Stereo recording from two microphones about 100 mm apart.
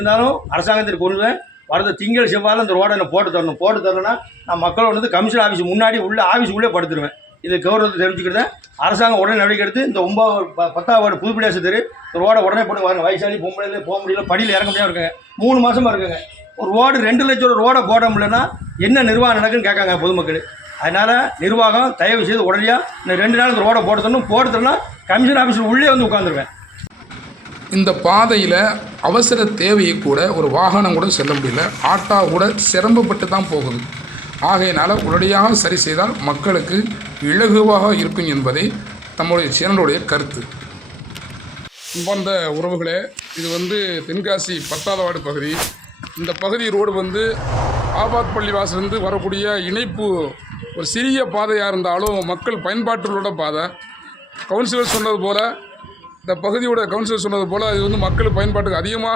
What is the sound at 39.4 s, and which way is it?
A man's voice, 25° right (ahead or behind).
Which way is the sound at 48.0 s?
5° right (ahead or behind).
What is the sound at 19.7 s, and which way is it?
A man's voice, 20° left (ahead or behind).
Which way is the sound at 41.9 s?
Centre (ahead or behind).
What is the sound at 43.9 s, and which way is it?
Speech, 10° left (ahead or behind).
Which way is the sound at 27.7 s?
20° right (ahead or behind).